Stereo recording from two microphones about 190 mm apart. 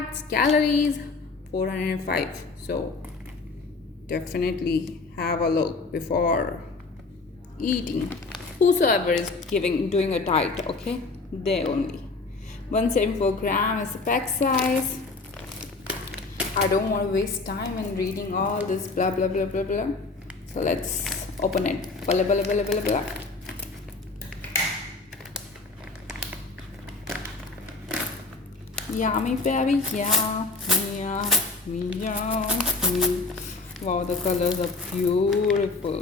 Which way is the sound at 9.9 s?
35° left (ahead or behind).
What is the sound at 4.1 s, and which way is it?
A woman's voice, 55° left (ahead or behind).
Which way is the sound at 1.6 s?
60° left (ahead or behind).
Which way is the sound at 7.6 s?
45° left (ahead or behind).